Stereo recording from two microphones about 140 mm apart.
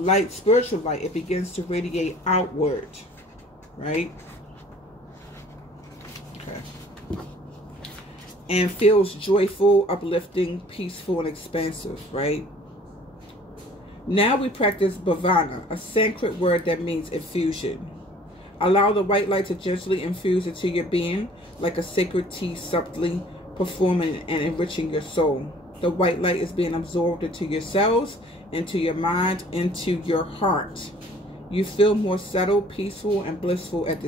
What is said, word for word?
light, spiritual light, it begins to radiate outward, right? Okay. And feels joyful, uplifting, peaceful, and expansive, right? Now we practice Bhavana, a Sanskrit word that means infusion. Allow the white light to gently infuse into your being like a sacred tea, subtly performing and enriching your soul. The white light is being absorbed into your cells, into your mind, into your heart. You feel more settled, peaceful, and blissful at the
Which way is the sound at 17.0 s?
45° left (ahead or behind).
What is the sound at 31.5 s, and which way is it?
Speech, 40° left (ahead or behind).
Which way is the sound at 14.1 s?
40° left (ahead or behind).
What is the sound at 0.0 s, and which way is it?
Speech, 50° left (ahead or behind).